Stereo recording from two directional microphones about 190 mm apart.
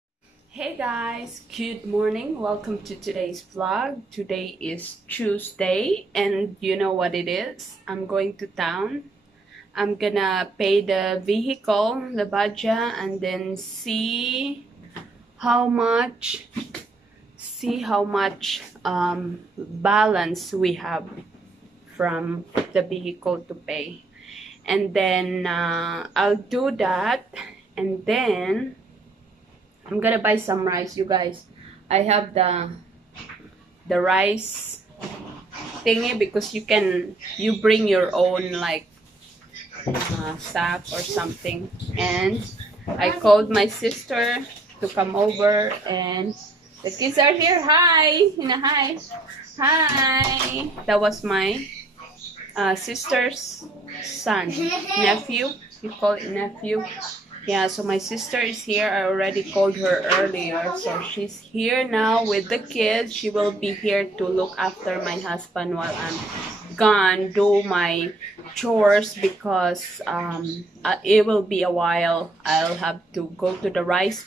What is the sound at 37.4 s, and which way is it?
Speech, centre (ahead or behind).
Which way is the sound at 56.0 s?
5° left (ahead or behind).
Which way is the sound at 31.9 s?
35° right (ahead or behind).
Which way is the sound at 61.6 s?
Centre (ahead or behind).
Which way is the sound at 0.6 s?
5° right (ahead or behind).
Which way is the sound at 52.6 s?
Centre (ahead or behind).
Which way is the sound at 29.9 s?
10° right (ahead or behind).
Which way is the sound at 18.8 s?
Centre (ahead or behind).